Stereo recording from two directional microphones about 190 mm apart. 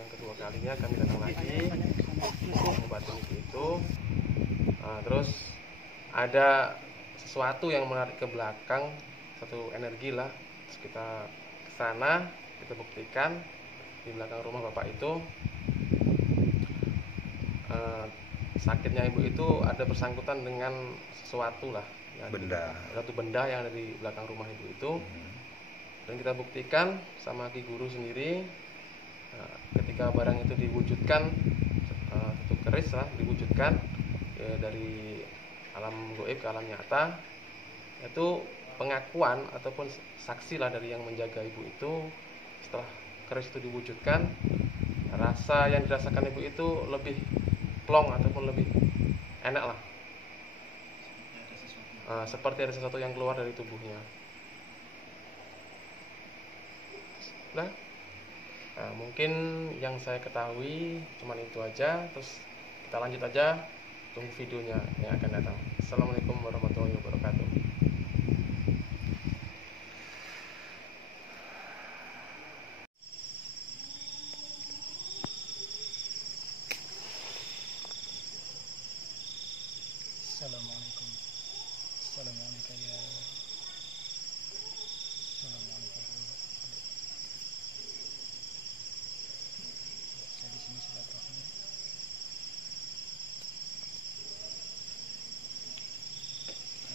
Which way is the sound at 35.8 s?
5° left (ahead or behind).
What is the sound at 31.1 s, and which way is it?
A man's voice, 5° left (ahead or behind).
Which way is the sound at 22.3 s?
15° left (ahead or behind).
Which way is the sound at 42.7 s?
5° left (ahead or behind).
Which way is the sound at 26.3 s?
5° left (ahead or behind).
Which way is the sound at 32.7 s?
5° left (ahead or behind).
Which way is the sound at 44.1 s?
5° left (ahead or behind).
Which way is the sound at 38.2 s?
5° left (ahead or behind).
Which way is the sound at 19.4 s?
5° left (ahead or behind).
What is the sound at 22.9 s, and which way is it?
A man's voice, 5° left (ahead or behind).